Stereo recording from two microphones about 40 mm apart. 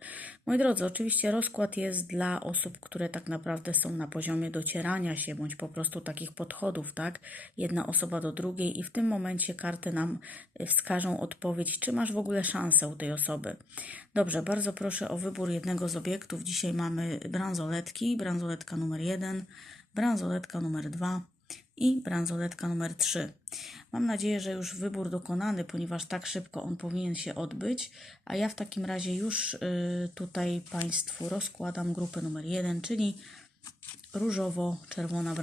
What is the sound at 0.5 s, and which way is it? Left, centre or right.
Speech, right.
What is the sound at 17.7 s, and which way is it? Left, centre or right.
Speech, centre.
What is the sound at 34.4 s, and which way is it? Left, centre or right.
Speech, centre.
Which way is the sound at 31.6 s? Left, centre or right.
Centre.